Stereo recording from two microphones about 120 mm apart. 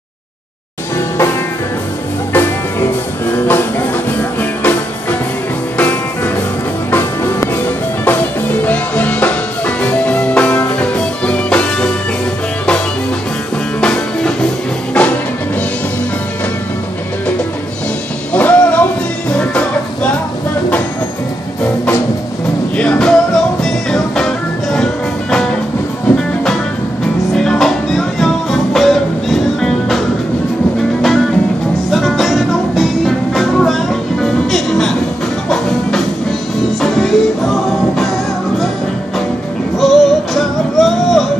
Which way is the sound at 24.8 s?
5° left (ahead or behind).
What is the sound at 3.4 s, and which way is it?
Music, 15° left (ahead or behind).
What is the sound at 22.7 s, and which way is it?
Music, 10° left (ahead or behind).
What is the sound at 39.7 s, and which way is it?
Music, centre (ahead or behind).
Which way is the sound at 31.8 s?
Centre (ahead or behind).